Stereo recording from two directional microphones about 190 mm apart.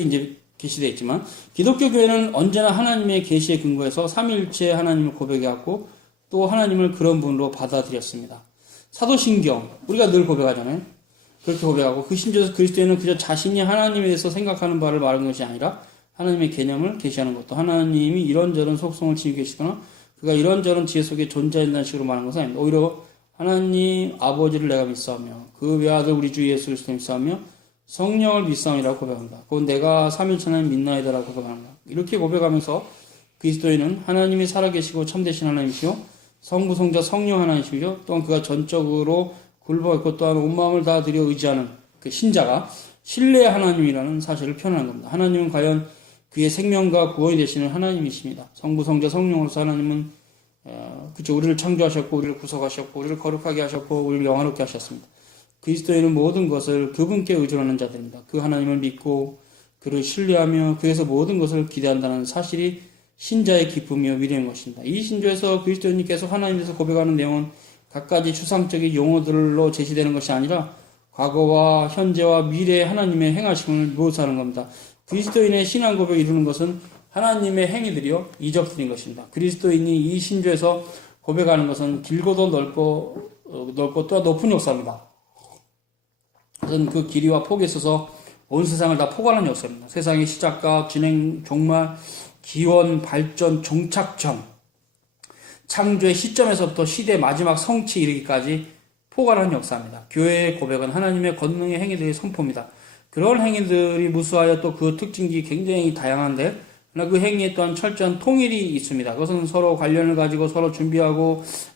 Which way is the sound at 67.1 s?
45° left (ahead or behind).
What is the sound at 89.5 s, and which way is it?
A man's voice, 50° left (ahead or behind).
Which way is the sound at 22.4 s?
45° left (ahead or behind).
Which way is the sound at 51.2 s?
50° left (ahead or behind).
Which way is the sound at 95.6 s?
50° left (ahead or behind).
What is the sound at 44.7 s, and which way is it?
Speech, 45° left (ahead or behind).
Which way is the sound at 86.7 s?
45° left (ahead or behind).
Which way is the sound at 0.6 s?
45° left (ahead or behind).